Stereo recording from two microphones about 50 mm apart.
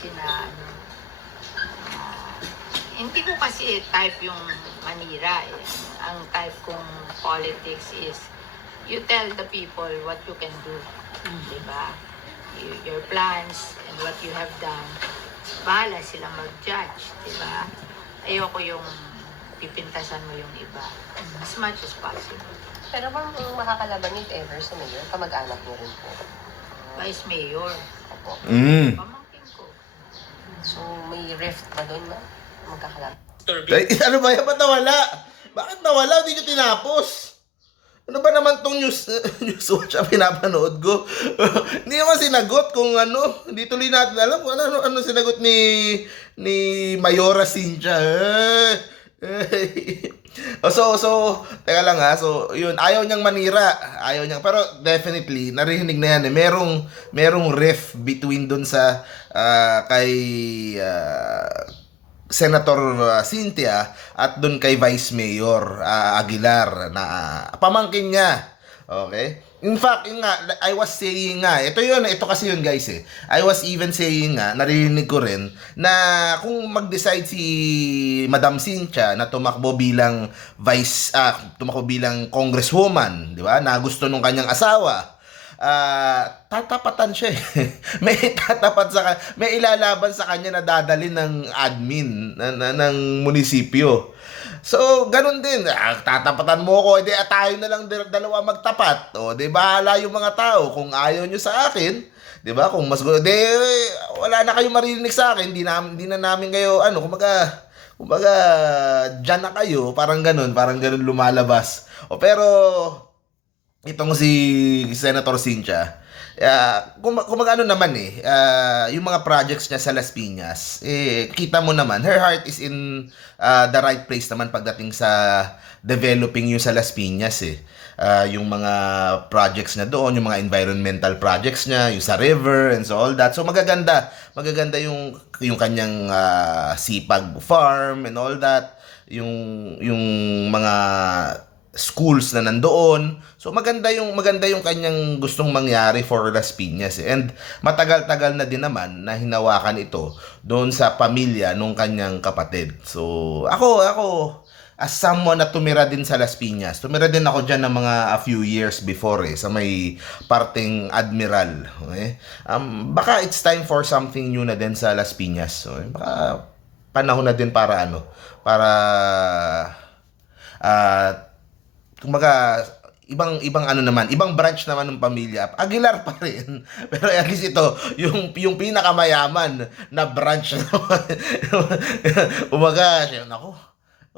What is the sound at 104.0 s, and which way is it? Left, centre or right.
A man's voice, centre.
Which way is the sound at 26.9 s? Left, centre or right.
Right.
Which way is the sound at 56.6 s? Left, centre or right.
Centre.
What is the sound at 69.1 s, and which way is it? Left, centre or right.
Speech, centre.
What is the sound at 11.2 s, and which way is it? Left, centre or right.
Speech, right.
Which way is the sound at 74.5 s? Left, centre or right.
Centre.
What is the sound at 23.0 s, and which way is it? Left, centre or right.
Speech, right.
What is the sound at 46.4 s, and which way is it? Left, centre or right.
Speech, centre.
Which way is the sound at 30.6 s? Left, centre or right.
Right.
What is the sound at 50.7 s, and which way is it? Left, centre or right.
A man's voice, right.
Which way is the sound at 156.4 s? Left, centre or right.
Centre.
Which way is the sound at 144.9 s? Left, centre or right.
Right.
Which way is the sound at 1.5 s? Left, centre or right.
Right.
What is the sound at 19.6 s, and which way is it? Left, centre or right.
Speech, right.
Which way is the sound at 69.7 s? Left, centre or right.
Right.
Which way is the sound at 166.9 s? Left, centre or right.
Centre.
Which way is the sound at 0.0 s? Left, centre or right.
Right.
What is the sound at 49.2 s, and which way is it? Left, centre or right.
Cough, left.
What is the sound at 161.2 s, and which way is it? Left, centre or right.
A man's voice, centre.